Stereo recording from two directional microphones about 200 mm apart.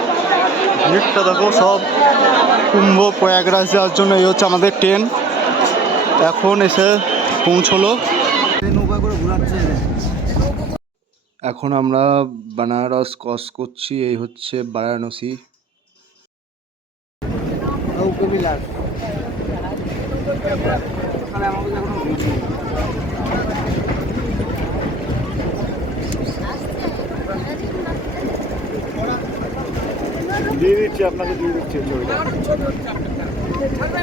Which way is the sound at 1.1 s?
Centre (ahead or behind).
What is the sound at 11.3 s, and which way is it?
A man's voice, 30° right (ahead or behind).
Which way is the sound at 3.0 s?
5° left (ahead or behind).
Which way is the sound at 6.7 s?
10° right (ahead or behind).